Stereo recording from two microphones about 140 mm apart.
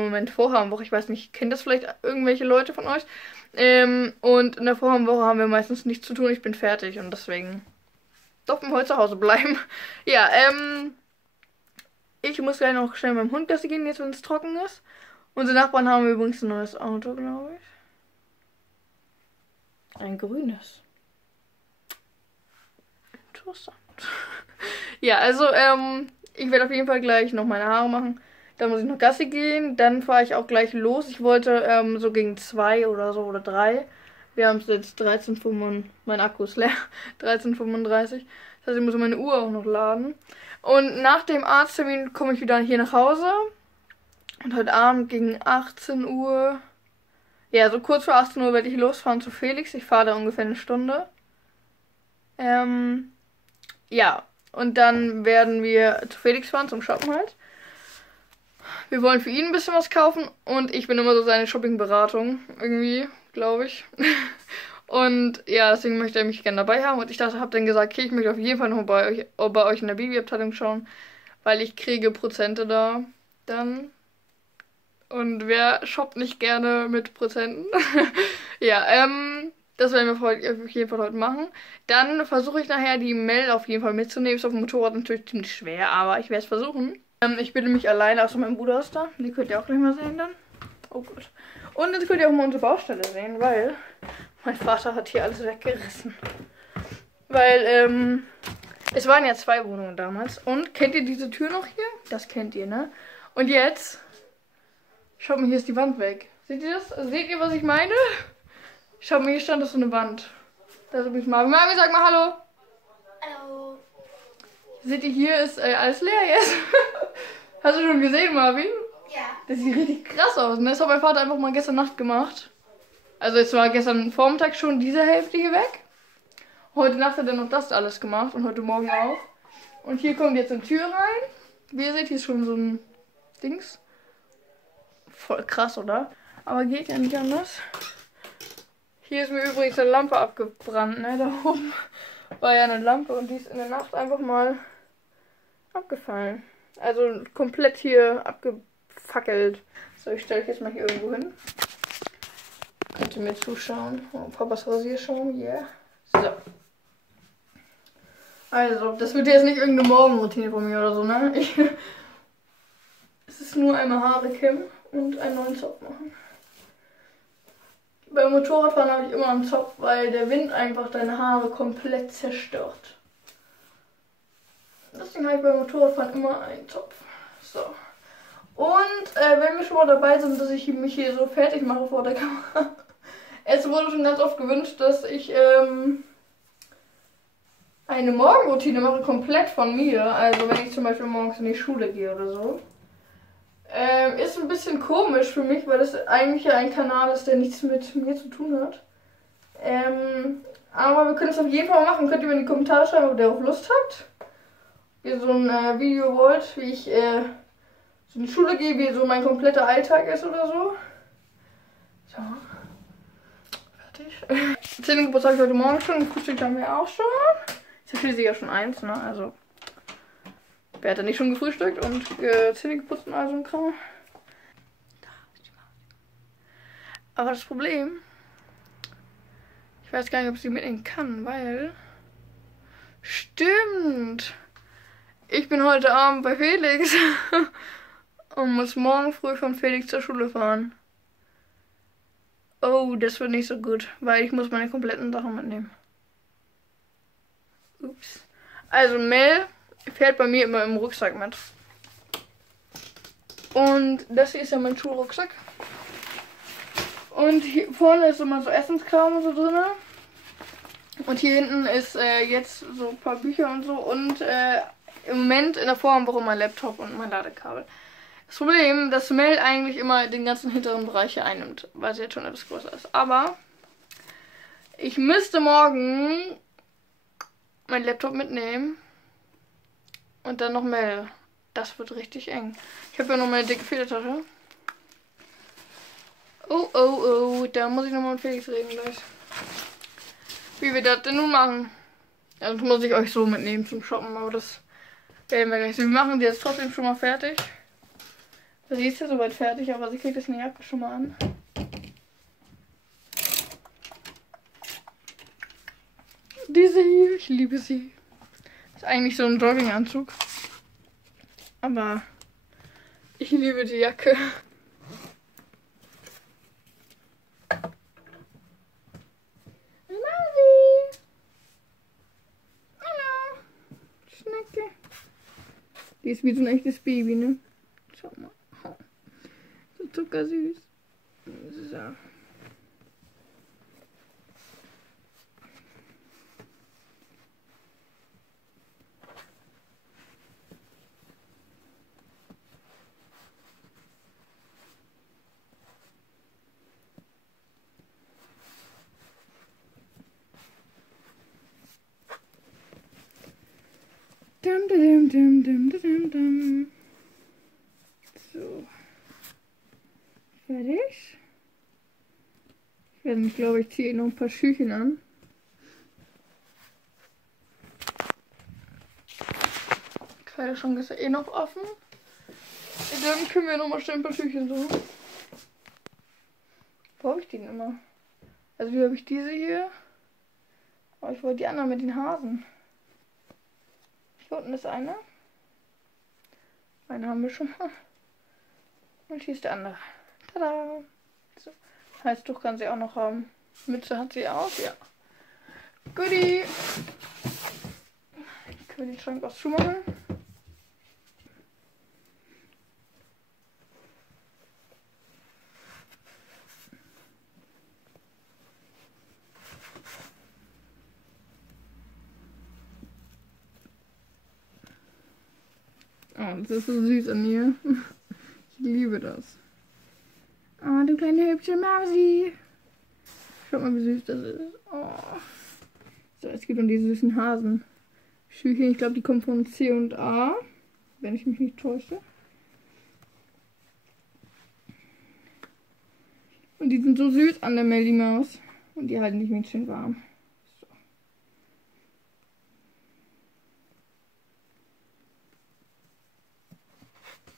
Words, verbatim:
Moment Vorhabenwoche. Ich weiß nicht, kennt das vielleicht irgendwelche Leute von euch? Ähm, und in der Vorhabenwoche haben wir meistens nichts zu tun. Ich bin fertig und deswegen durften wir heute zu Hause bleiben. Ja, ähm, ich muss gleich noch schnell mit dem Hund Gassi gehen, jetzt wenn es trocken ist. Unsere Nachbarn haben übrigens ein neues Auto, glaube ich. Ein grünes. Interessant. Ja, also, ähm, ich werde auf jeden Fall gleich noch meine Haare machen. Dann muss ich noch Gassi gehen. Dann fahre ich auch gleich los. Ich wollte ähm, so gegen zwei oder so oder drei. Wir haben es jetzt dreizehn Uhr fünfunddreißig. Mein Akku ist leer. dreizehn Uhr fünfunddreißig. Das heißt, ich muss meine Uhr auch noch laden. Und nach dem Arzttermin komme ich wieder hier nach Hause. Und heute Abend gegen achtzehn Uhr. Ja, so kurz vor achtzehn Uhr werde ich losfahren zu Felix. Ich fahre da ungefähr eine Stunde. Ähm, ja. Und dann werden wir zu Felix fahren, zum Shoppen halt. Wir wollen für ihn ein bisschen was kaufen und ich bin immer so seine Shoppingberatung, irgendwie, glaube ich. Und ja, deswegen möchte er mich gerne dabei haben. Und ich dachte, habe dann gesagt, okay, ich möchte auf jeden Fall noch bei euch, bei euch in der Babyabteilung schauen, weil ich kriege Prozente da dann. Und wer shoppt nicht gerne mit Prozenten? Ja, ähm... das werden wir auf jeden Fall heute machen. Dann versuche ich nachher die Mel auf jeden Fall mitzunehmen. Ist auf dem Motorrad natürlich ziemlich schwer, aber ich werde es versuchen. Ähm, ich bin nämlich alleine, außer mein Bruder ist da. Die könnt ihr auch gleich mal sehen dann. Oh Gott. Und jetzt könnt ihr auch mal unsere Baustelle sehen, weil mein Vater hat hier alles weggerissen. Weil, ähm, es waren ja zwei Wohnungen damals. Und kennt ihr diese Tür noch hier? Das kennt ihr, ne? Und jetzt, schaut mal, hier ist die Wand weg. Seht ihr das? Seht ihr, was ich meine? Schaut mal, hier stand das so eine Wand. Da ist übrigens Marvin. Marvin, sag mal Hallo. Hallo. Seht ihr, hier ist äh, alles leer jetzt. Hast du schon gesehen, Marvin? Ja. Das sieht richtig krass aus. Ne? Das hat mein Vater einfach mal gestern Nacht gemacht. Also jetzt war gestern Vormittag schon diese Hälfte hier weg. Heute Nacht hat er noch das alles gemacht und heute Morgen auch. Und hier kommt jetzt eine Tür rein. Wie ihr seht, hier ist schon so ein Dings. Voll krass, oder? Aber geht ja nicht anders. Hier ist mir übrigens eine Lampe abgebrannt, ne? Da oben war ja eine Lampe und die ist in der Nacht einfach mal abgefallen. Also komplett hier abgefackelt. So, ich stelle jetzt mal hier irgendwo hin. Könnt ihr mir zuschauen. Oh, Papas Rasierschaum, yeah. So. Also, das wird jetzt nicht irgendeine Morgenroutine von mir oder so, ne? Ich, es ist nur einmal Haare kämmen und einen neuen Zopf machen. Beim Motorradfahren habe ich immer einen Zopf, weil der Wind einfach deine Haare komplett zerstört. Deswegen habe ich beim Motorradfahren immer einen Zopf. So. Und äh, wenn wir schon mal dabei sind, dass ich mich hier so fertig mache vor der Kamera. Es wurde schon ganz oft gewünscht, dass ich ähm, eine Morgenroutine mache, komplett von mir. Also wenn ich zum Beispiel morgens in die Schule gehe oder so. Ähm, ist ein bisschen komisch für mich, weil das eigentlich ja ein Kanal ist, der nichts mit mir zu tun hat. Ähm, aber wir können es auf jeden Fall machen. Könnt ihr mir in die Kommentare schreiben, ob ihr darauf Lust habt. Ihr so ein äh, Video wollt, wie ich äh, so in die Schule gehe, wie so mein kompletter Alltag ist oder so. So. Fertig. zehnten Geburtstag habe ich heute Morgen schon. Gefrühstückt haben wir auch schon. Ist ja schließlich ja schon eins, ne? Also. Wer hat denn nicht schon gefrühstückt und äh, Zähne geputzt und all so ein Kram? Da ist die Maus. Aber das Problem, ich weiß gar nicht, ob ich sie mitnehmen kann, weil... Stimmt! Ich bin heute Abend bei Felix und muss morgen früh von Felix zur Schule fahren. Oh, das wird nicht so gut, weil ich muss meine kompletten Sachen mitnehmen. Ups. Also Mehl fährt bei mir immer im Rucksack mit. Und das hier ist ja mein Schulrucksack. Und hier vorne ist immer so Essenskram und so drin. Und hier hinten ist äh, jetzt so ein paar Bücher und so. Und äh, im Moment in der Vorraumwoche mein Laptop und mein Ladekabel. Das Problem, dass Mel eigentlich immer den ganzen hinteren Bereich hier einnimmt, weil sie jetzt schon etwas größer ist. Aber ich müsste morgen mein Laptop mitnehmen und dann noch Mel. Das wird richtig eng. Ich habe ja noch meine dicke Federtasche. Oh, oh, oh, da muss ich nochmal mit Felix reden gleich. Wie wir das denn nun machen. Also muss ich euch so mitnehmen zum Shoppen, aber das werden wir gleich. Wir machen die jetzt trotzdem schon mal fertig. Sie ist ja soweit fertig, aber sie kriegt das in die Jacke schon mal an. Diese hier, ich liebe sie. Ist eigentlich so ein Jogginganzug. Aber ich liebe die Jacke. Mausi! Hallo! Schnecke. Die ist wie so ein echtes Baby, ne? Schau mal. So zuckersüß. So. Dum, dum, dum, dum, dum, dum. So. Fertig. Ich werde mich, glaube ich, ziehe noch ein paar Schüchen an. Kleiderschrank ist ja eh noch offen. Und dann können wir noch mal schnell ein paar Schüchen suchen. Wo habe ich die denn immer? Also wie habe ich diese hier? Aber ich wollte die anderen mit den Hasen. Hier unten ist eine. Eine haben wir schon mal. Und hier ist der andere. Tada! So. Halstuch kann sie auch noch haben. Mütze hat sie auch, ja. Goodie! Können wir den Schrank auch zumachen? Oh, das ist so süß an ihr. Ich liebe das. Oh, du kleine hübsche Mausi. Schaut mal, wie süß das ist. Oh. So, es geht um diese süßen Hasen. Schüchen, ich glaube, die kommen von C und A. Wenn ich mich nicht täusche. Und die sind so süß an der Melly Maus. Und die halten dich ein bisschen warm.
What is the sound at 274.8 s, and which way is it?
Speech, centre (ahead or behind).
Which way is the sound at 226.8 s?
5° right (ahead or behind).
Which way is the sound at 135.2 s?
5° right (ahead or behind).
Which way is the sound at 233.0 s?
5° right (ahead or behind).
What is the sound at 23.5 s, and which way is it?
Speech, centre (ahead or behind).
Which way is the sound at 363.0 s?
5° right (ahead or behind).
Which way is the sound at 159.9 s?
25° right (ahead or behind).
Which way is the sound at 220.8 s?
10° left (ahead or behind).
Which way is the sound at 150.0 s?
15° right (ahead or behind).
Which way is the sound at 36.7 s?
Centre (ahead or behind).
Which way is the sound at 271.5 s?
5° right (ahead or behind).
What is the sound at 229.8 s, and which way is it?
Speech, centre (ahead or behind).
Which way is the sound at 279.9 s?
Centre (ahead or behind).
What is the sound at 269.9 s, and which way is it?
Speech, 35° right (ahead or behind).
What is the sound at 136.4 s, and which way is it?
A woman's voice, 10° right (ahead or behind).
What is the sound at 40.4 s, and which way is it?
Speech, centre (ahead or behind).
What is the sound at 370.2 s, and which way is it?
Speech, centre (ahead or behind).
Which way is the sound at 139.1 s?
5° right (ahead or behind).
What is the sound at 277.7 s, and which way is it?
Speech, centre (ahead or behind).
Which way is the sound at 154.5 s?
Centre (ahead or behind).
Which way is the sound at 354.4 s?
10° right (ahead or behind).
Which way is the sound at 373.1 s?
5° right (ahead or behind).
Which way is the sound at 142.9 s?
15° left (ahead or behind).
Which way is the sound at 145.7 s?
15° left (ahead or behind).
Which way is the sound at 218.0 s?
15° left (ahead or behind).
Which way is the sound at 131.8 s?
20° right (ahead or behind).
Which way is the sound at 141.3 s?
30° left (ahead or behind).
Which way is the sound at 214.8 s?
5° right (ahead or behind).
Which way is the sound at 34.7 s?
55° left (ahead or behind).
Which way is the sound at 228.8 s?
5° left (ahead or behind).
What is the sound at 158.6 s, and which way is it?
A woman's voice, centre (ahead or behind).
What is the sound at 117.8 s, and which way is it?
A woman's voice, 15° right (ahead or behind).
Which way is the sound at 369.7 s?
Centre (ahead or behind).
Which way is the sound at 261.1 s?
25° right (ahead or behind).